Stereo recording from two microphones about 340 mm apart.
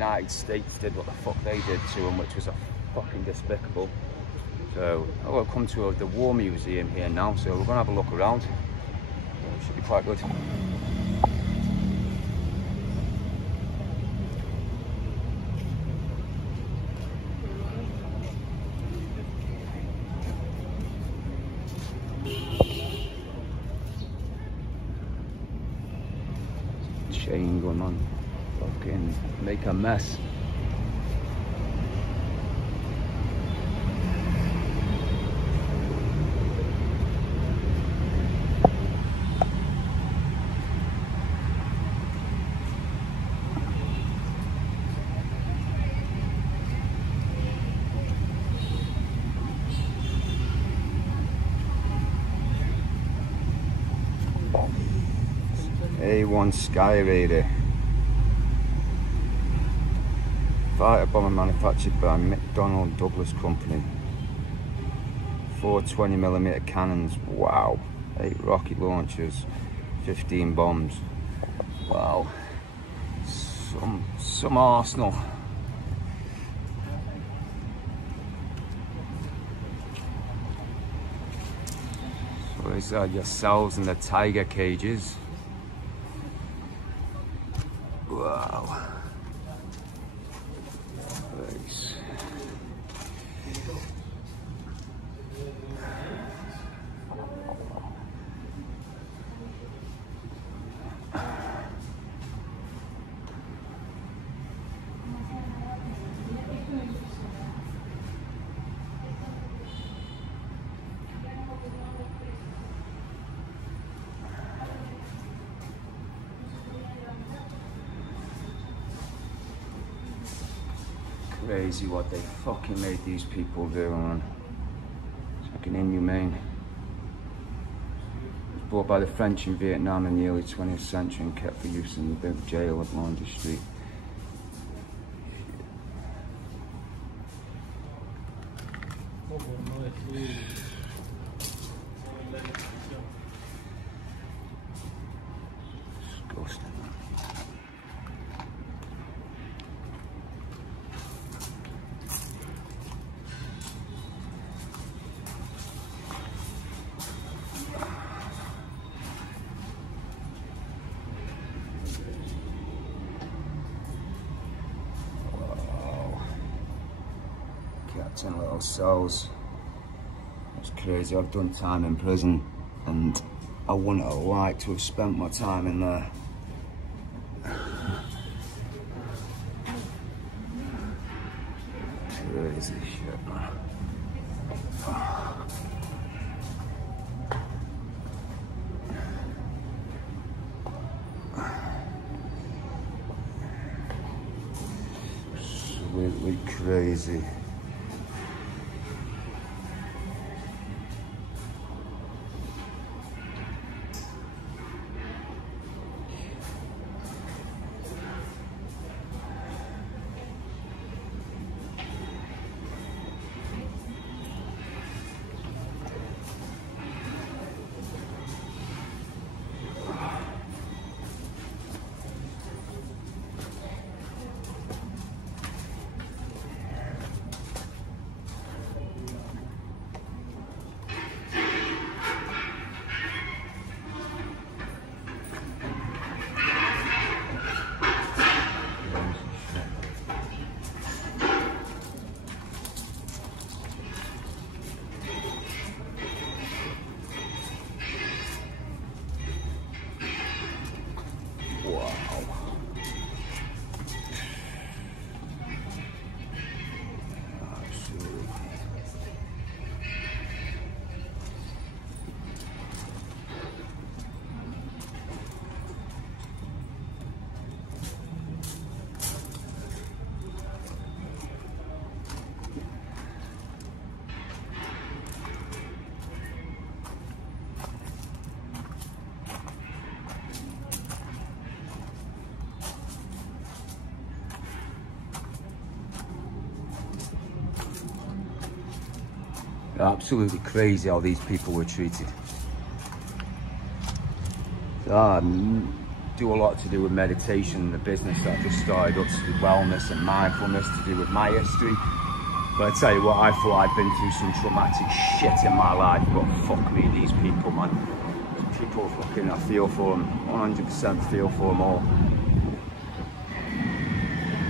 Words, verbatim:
United States did what the fuck they did to him, which was a fucking despicable. So I'll come to the War Museum here now, so we're going to have a look around. It should be quite good. Chain going on, fucking make a mess. A one Sky Raider, fighter bomber manufactured by McDonnell Douglas Company, four twenty millimeter cannons, wow, eight rocket launchers, fifteen bombs, wow, some, some arsenal. So these are yourselves in the tiger cages. Wow. Nice. Crazy what they fucking made these people do, man. It's fucking inhumane. It was bought by the French in Vietnam in the early twentieth century and kept for use in the big jail at Laundry Street. Disgusting. Captain Little Souls. It's crazy. I've done time in prison and I wouldn't have liked to have spent my time in there. Crazy shit, man. Absolutely crazy. Absolutely crazy how these people were treated. Um, do a lot to do with meditation, the business that I just started up, to do wellness and mindfulness, to do with my history. But I tell you what, I thought I'd been through some traumatic shit in my life, but fuck me, these people, man. People fucking, I feel for them, one hundred percent feel for them all.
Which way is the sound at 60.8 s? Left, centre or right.
Centre.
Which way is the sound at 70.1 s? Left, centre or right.
Centre.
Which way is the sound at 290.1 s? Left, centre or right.
Centre.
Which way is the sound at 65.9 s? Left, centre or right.
Centre.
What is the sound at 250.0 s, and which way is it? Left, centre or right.
Music, left.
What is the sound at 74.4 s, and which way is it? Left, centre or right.
Speech, centre.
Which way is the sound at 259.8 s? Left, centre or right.
Left.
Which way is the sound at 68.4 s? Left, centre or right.
Centre.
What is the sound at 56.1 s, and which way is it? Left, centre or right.
Speech, centre.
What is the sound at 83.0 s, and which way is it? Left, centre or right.
Speech, centre.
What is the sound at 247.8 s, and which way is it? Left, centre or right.
Music, left.